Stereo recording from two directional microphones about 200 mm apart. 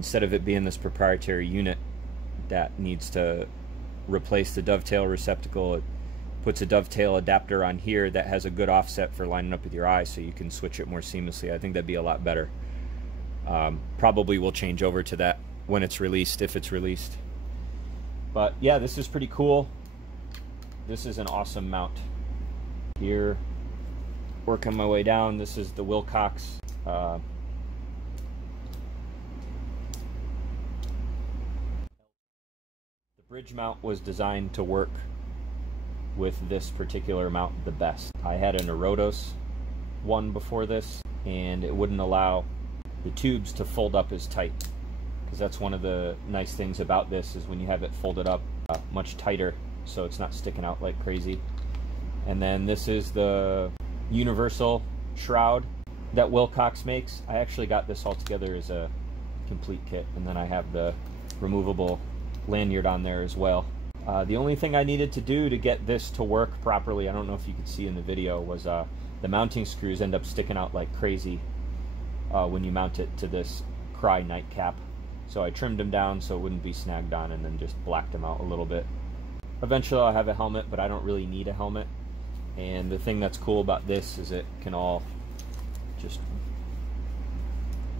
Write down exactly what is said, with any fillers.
instead of it being this proprietary unit that needs to replace the dovetail receptacle, it puts a dovetail adapter on here that has a good offset for lining up with your eye, so you can switch it more seamlessly. I think that'd be a lot better. Um, probably will change over to that when it's released, if it's released. But yeah, this is pretty cool. This is an awesome mount. Here, working my way down, this is the Wilcox uh, the bridge mount was designed to work with this particular mount the best. I had an Arotos one before this, and it wouldn't allow the tubes to fold up as tight, because that's one of the nice things about this, is when you have it folded up uh, much tighter, so it's not sticking out like crazy. And then this is the universal shroud that Wilcox makes. I actually got this all together as a complete kit, and then I have the removable lanyard on there as well. Uh, the only thing I needed to do to get this to work properly, I don't know if you could see in the video, was uh, the mounting screws end up sticking out like crazy uh, when you mount it to this Crye nightcap. So I trimmed them down so it wouldn't be snagged on, and then just blacked them out a little bit. Eventually I'll have a helmet, but I don't really need a helmet. And the thing that's cool about this is it can all just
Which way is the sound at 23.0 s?
30° right (ahead or behind).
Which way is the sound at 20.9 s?
30° right (ahead or behind).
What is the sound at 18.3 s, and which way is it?
Speech, 30° right (ahead or behind).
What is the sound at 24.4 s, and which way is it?
Speech, 40° right (ahead or behind).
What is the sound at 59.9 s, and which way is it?
Speech, 30° right (ahead or behind).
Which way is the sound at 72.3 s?
30° right (ahead or behind).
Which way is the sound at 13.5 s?
45° right (ahead or behind).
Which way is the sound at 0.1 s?
45° right (ahead or behind).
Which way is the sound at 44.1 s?
35° right (ahead or behind).